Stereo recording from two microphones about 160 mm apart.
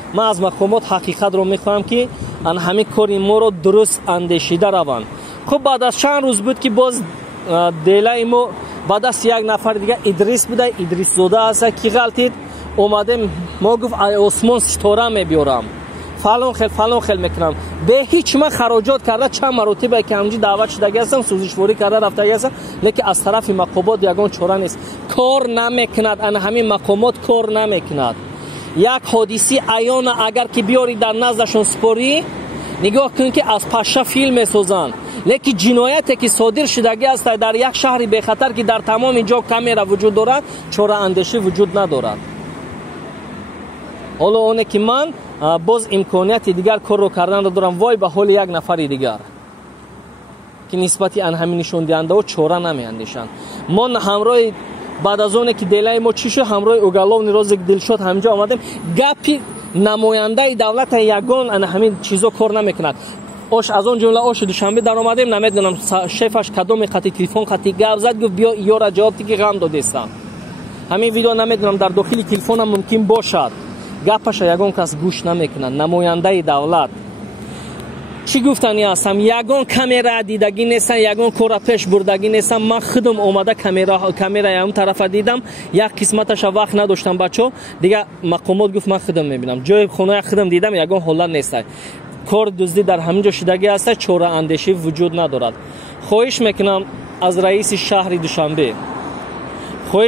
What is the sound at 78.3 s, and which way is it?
A man's voice, 30° right (ahead or behind).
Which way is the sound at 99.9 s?
50° right (ahead or behind).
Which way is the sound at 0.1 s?
25° right (ahead or behind).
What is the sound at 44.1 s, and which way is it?
Speech, 25° right (ahead or behind).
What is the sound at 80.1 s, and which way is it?
Speech, 45° right (ahead or behind).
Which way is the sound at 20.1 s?
25° right (ahead or behind).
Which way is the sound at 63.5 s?
20° right (ahead or behind).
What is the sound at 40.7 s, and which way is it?
Speech, 20° right (ahead or behind).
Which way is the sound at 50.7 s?
25° right (ahead or behind).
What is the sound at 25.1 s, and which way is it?
Speech, 40° right (ahead or behind).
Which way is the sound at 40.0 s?
35° right (ahead or behind).